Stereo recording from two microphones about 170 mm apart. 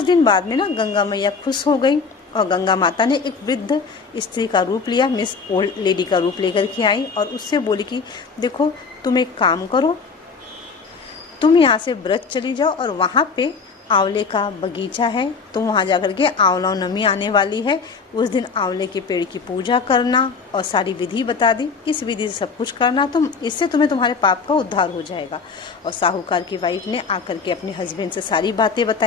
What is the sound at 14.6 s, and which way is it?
A woman's voice, 30° left (ahead or behind).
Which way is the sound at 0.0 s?
25° left (ahead or behind).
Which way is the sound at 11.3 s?
30° left (ahead or behind).